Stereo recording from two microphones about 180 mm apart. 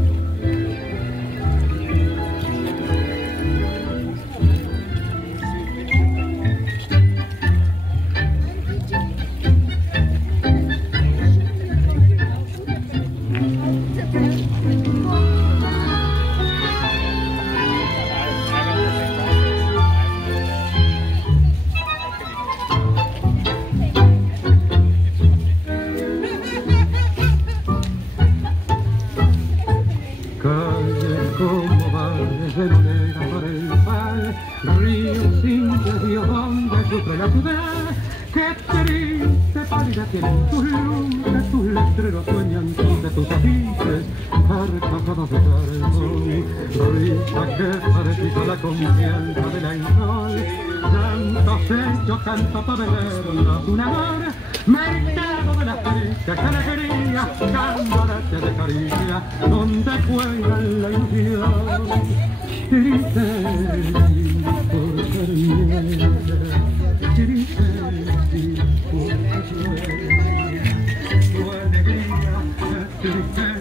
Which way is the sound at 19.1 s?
40° left (ahead or behind).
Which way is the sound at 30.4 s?
15° left (ahead or behind).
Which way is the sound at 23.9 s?
25° left (ahead or behind).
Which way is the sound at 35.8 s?
25° left (ahead or behind).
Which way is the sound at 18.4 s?
30° left (ahead or behind).